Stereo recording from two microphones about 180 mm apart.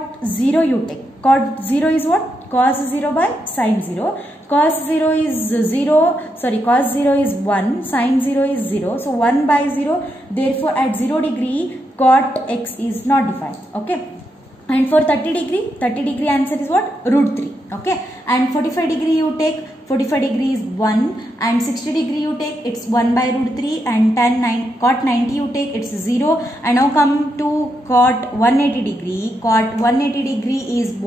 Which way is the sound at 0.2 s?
10° left (ahead or behind).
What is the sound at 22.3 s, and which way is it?
A woman's voice, 20° left (ahead or behind).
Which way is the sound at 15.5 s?
10° left (ahead or behind).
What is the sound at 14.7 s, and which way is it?
A woman's voice, 10° left (ahead or behind).